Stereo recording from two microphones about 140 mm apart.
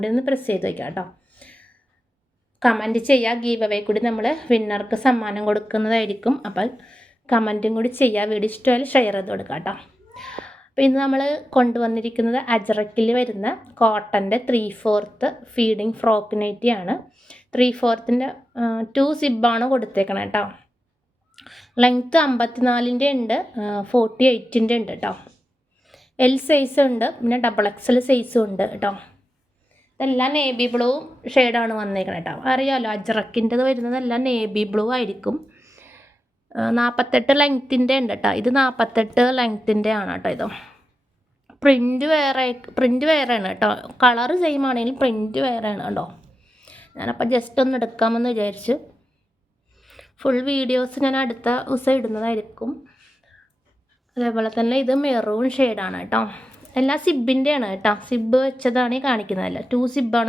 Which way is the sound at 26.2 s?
10° left (ahead or behind).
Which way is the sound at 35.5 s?
20° right (ahead or behind).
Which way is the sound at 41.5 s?
5° right (ahead or behind).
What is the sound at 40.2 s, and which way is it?
Speech, centre (ahead or behind).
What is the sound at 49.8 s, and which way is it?
Speech, centre (ahead or behind).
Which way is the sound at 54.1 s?
Centre (ahead or behind).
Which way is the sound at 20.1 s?
10° left (ahead or behind).